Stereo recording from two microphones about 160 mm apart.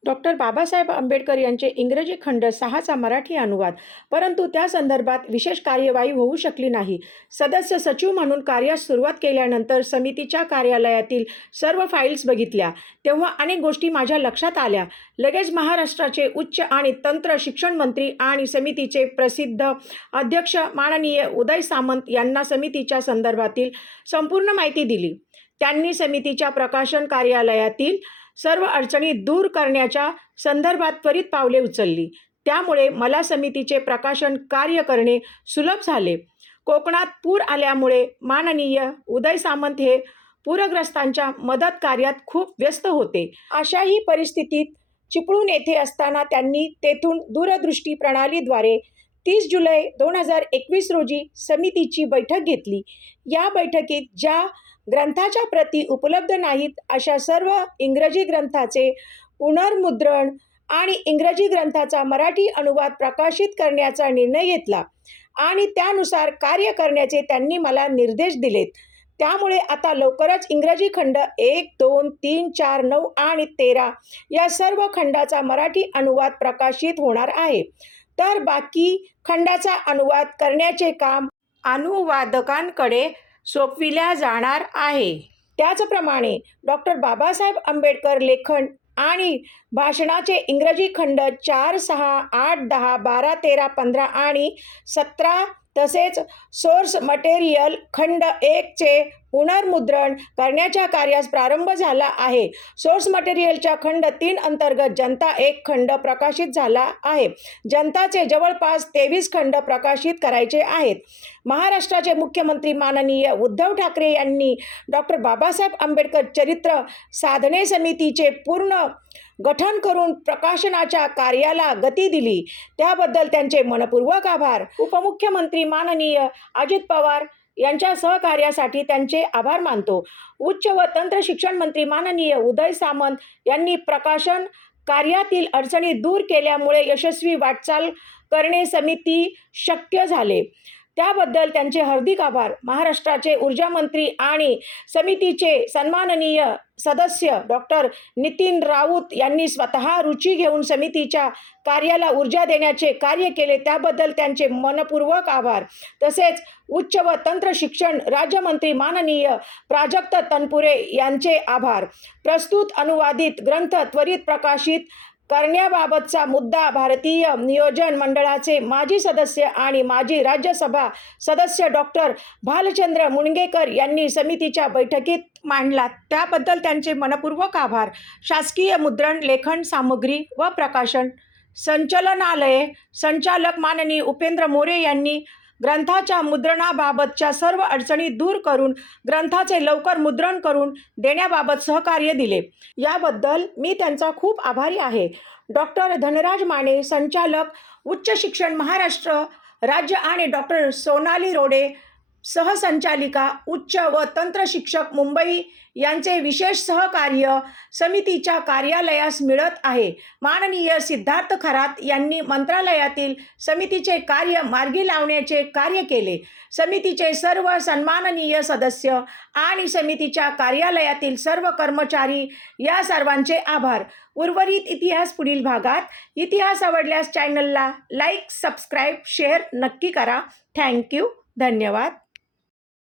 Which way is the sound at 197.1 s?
15° right (ahead or behind).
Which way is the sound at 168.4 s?
50° right (ahead or behind).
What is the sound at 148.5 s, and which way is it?
A woman's voice, 50° right (ahead or behind).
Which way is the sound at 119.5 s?
15° right (ahead or behind).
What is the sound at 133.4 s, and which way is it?
A woman's voice, 50° right (ahead or behind).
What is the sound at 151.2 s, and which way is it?
A woman's voice, 50° right (ahead or behind).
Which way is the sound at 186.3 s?
10° right (ahead or behind).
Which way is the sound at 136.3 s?
50° right (ahead or behind).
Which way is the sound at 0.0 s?
5° right (ahead or behind).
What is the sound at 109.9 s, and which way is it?
A woman's voice, 15° right (ahead or behind).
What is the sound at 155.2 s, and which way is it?
A woman's voice, 50° right (ahead or behind).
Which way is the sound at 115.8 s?
20° right (ahead or behind).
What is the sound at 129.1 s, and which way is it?
A woman's voice, 50° right (ahead or behind).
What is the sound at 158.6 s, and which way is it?
A woman's voice, 50° right (ahead or behind).